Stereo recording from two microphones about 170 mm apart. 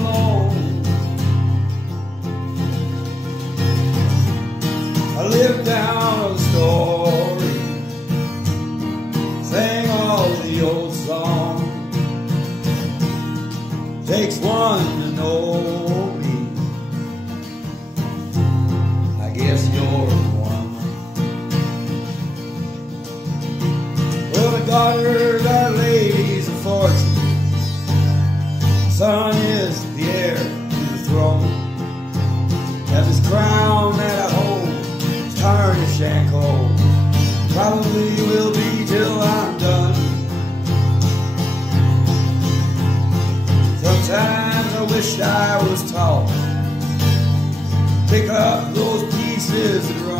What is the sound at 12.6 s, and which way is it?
Music, centre (ahead or behind).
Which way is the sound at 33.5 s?
20° right (ahead or behind).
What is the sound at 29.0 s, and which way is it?
Music, 15° right (ahead or behind).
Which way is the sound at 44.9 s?
20° right (ahead or behind).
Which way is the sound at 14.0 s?
20° right (ahead or behind).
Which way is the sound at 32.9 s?
20° right (ahead or behind).